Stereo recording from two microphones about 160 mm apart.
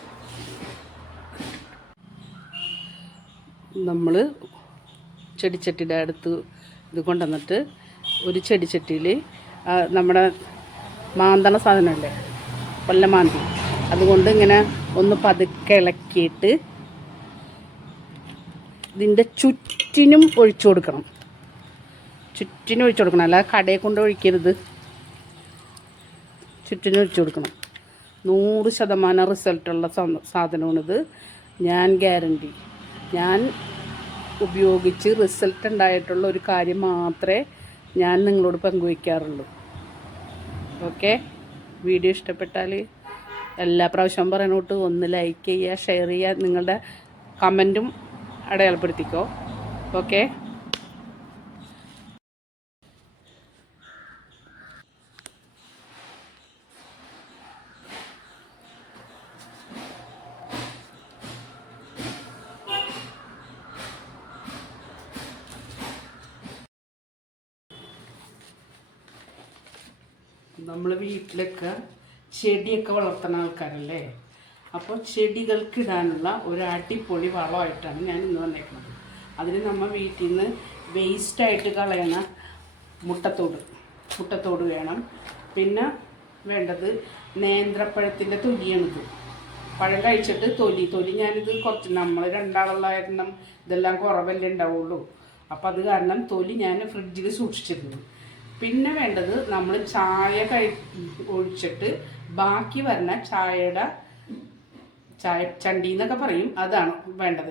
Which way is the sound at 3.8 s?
10° left (ahead or behind).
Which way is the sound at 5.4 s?
5° left (ahead or behind).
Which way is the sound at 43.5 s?
10° left (ahead or behind).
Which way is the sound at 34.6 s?
20° left (ahead or behind).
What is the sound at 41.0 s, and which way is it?
Speech, 10° left (ahead or behind).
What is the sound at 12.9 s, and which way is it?
Speech, 10° left (ahead or behind).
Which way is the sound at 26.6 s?
15° left (ahead or behind).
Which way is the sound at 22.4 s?
10° left (ahead or behind).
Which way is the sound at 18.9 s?
10° left (ahead or behind).